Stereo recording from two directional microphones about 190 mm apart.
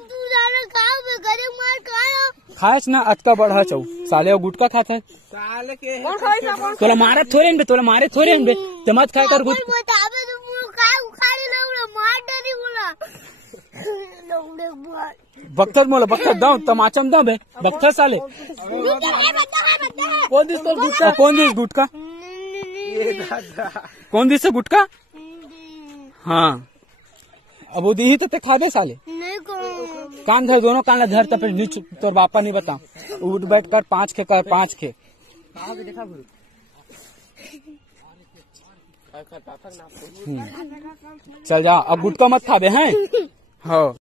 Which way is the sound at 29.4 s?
10° right (ahead or behind).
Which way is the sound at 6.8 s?
40° right (ahead or behind).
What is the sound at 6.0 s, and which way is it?
A woman's voice, 10° left (ahead or behind).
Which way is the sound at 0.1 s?
20° right (ahead or behind).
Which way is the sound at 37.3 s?
Centre (ahead or behind).